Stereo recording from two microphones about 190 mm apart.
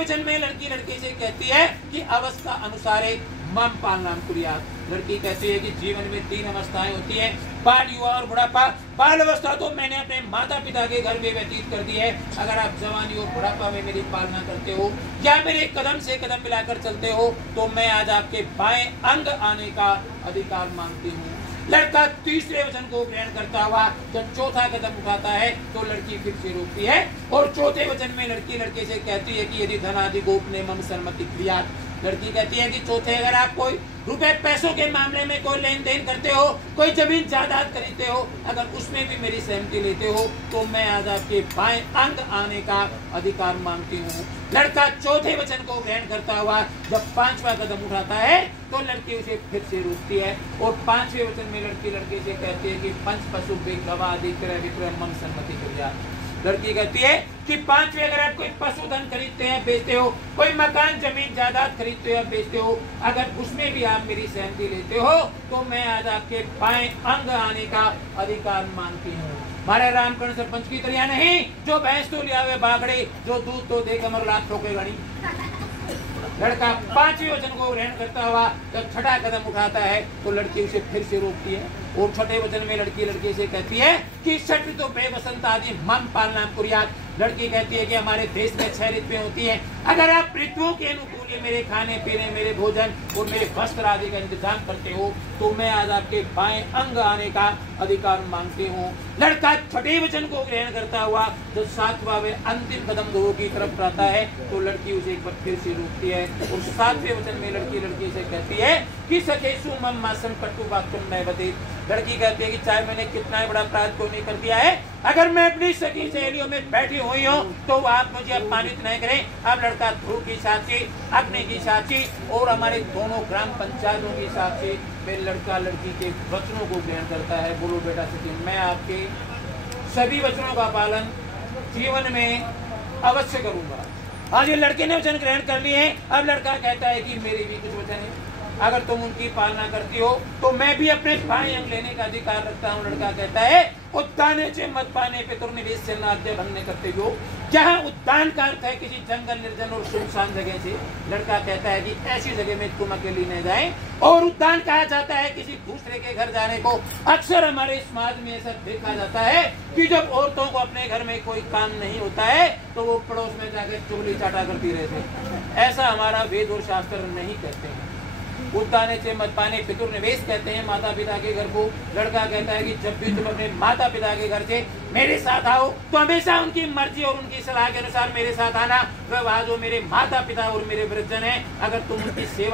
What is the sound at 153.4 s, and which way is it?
Speech, 15° left (ahead or behind).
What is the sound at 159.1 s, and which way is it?
Speech, 20° left (ahead or behind).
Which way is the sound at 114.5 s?
15° left (ahead or behind).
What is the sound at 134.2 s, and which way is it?
A man's voice, 20° left (ahead or behind).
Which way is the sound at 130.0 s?
15° left (ahead or behind).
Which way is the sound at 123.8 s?
15° left (ahead or behind).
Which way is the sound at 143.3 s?
20° left (ahead or behind).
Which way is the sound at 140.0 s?
15° left (ahead or behind).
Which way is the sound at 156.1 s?
20° left (ahead or behind).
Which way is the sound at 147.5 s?
20° left (ahead or behind).